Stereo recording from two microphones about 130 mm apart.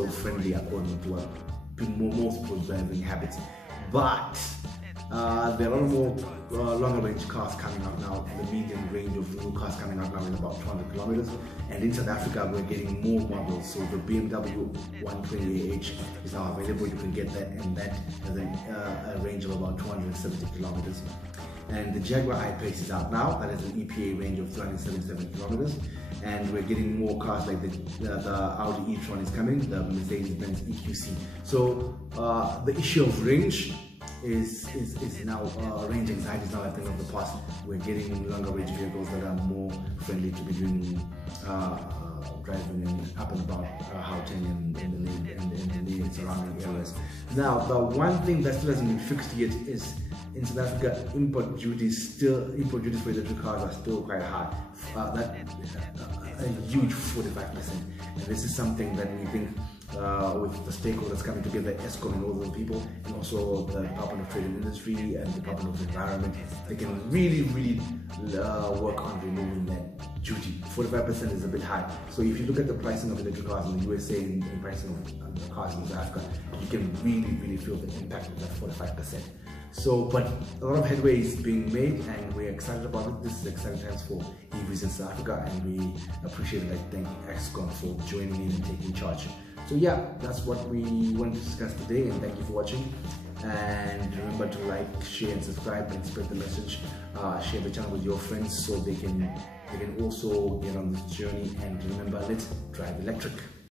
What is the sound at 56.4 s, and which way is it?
Speech, centre (ahead or behind).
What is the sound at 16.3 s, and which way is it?
Speech, centre (ahead or behind).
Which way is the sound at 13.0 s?
50° left (ahead or behind).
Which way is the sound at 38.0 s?
Centre (ahead or behind).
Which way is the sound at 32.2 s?
5° right (ahead or behind).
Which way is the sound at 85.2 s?
Centre (ahead or behind).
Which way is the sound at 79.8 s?
5° right (ahead or behind).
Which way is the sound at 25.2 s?
Centre (ahead or behind).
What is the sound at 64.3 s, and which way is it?
Speech, centre (ahead or behind).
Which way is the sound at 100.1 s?
Centre (ahead or behind).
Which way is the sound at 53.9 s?
50° left (ahead or behind).